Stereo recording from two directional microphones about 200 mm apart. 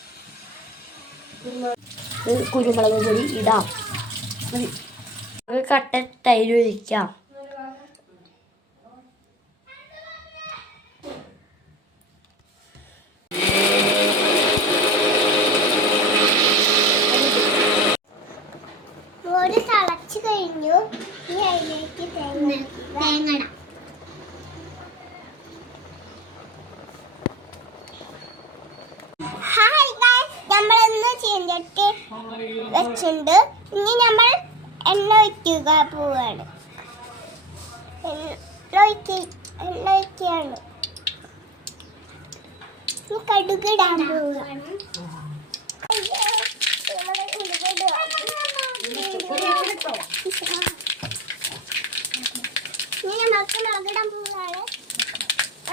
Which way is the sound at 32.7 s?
20° right (ahead or behind).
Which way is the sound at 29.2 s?
10° right (ahead or behind).